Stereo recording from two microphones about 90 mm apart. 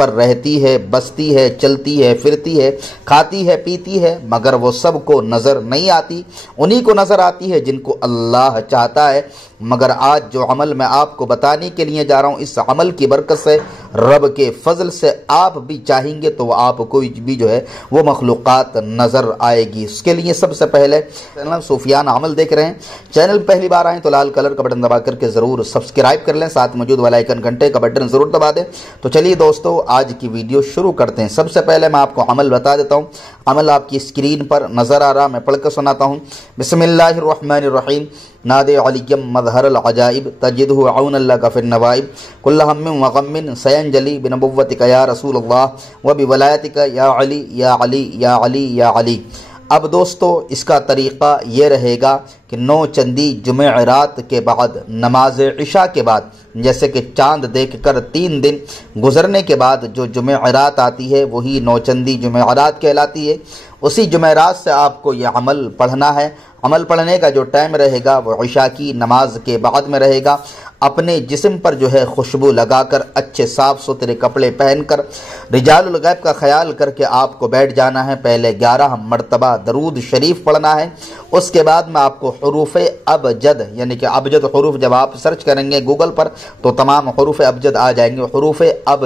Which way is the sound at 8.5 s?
15° left (ahead or behind).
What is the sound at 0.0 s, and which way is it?
Speech, centre (ahead or behind).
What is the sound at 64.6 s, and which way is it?
Speech, 15° right (ahead or behind).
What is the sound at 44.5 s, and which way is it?
Speech, centre (ahead or behind).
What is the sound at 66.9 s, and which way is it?
Speech, 5° left (ahead or behind).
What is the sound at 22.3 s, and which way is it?
A man's voice, centre (ahead or behind).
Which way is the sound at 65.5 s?
5° left (ahead or behind).